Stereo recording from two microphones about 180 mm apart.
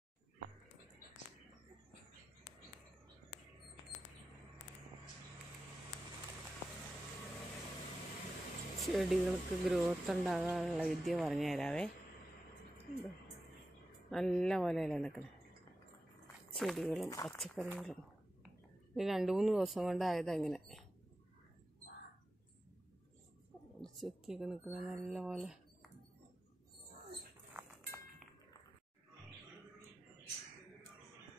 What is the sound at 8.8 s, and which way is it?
Speech, centre (ahead or behind).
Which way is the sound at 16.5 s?
Centre (ahead or behind).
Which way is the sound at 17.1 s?
15° left (ahead or behind).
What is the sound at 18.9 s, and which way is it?
Speech, centre (ahead or behind).